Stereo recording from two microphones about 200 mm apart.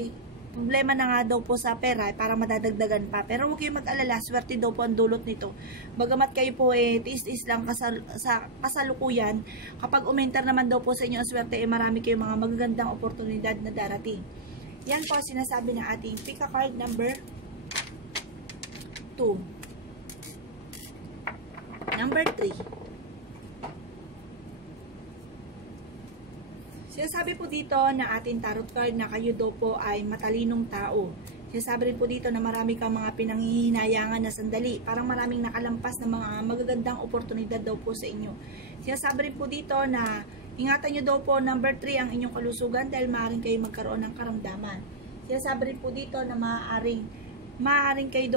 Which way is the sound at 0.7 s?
50° right (ahead or behind).